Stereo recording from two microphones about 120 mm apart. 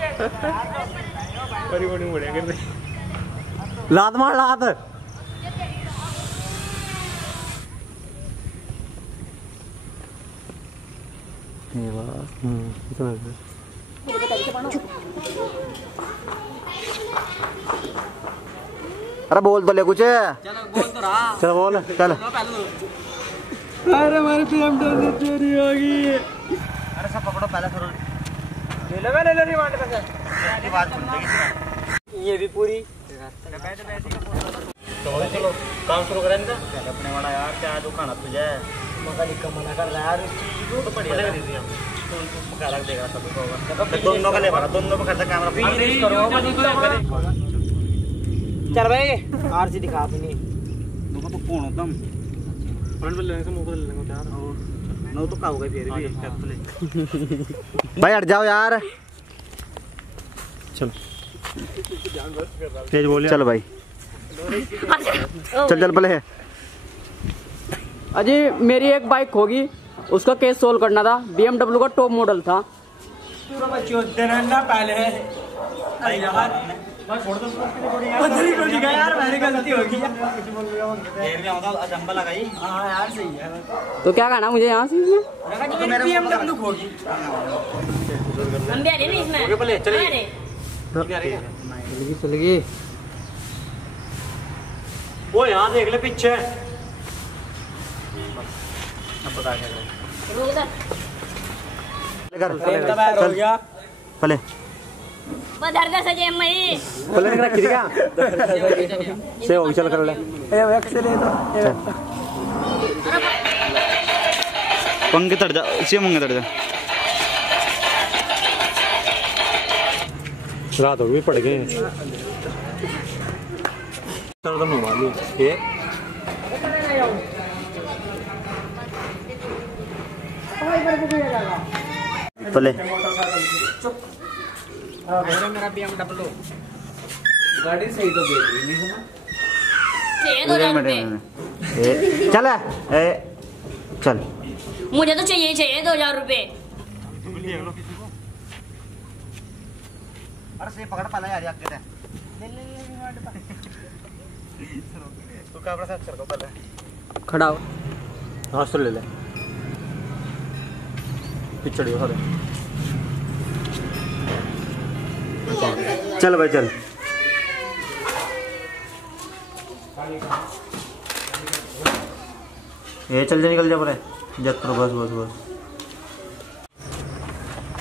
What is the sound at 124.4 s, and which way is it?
Speech, 30° right (ahead or behind).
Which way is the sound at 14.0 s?
45° left (ahead or behind).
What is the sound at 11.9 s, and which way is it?
Speech, 5° left (ahead or behind).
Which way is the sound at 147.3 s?
Centre (ahead or behind).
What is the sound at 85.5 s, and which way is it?
Speech, centre (ahead or behind).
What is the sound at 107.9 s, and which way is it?
Speech, 15° left (ahead or behind).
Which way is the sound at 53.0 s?
Centre (ahead or behind).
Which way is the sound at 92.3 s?
30° left (ahead or behind).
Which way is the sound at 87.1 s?
35° left (ahead or behind).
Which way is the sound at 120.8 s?
55° left (ahead or behind).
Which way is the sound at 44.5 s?
Centre (ahead or behind).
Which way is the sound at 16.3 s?
45° left (ahead or behind).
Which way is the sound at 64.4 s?
5° right (ahead or behind).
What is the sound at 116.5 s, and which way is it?
Music, 5° left (ahead or behind).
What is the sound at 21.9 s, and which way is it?
Speech, 5° right (ahead or behind).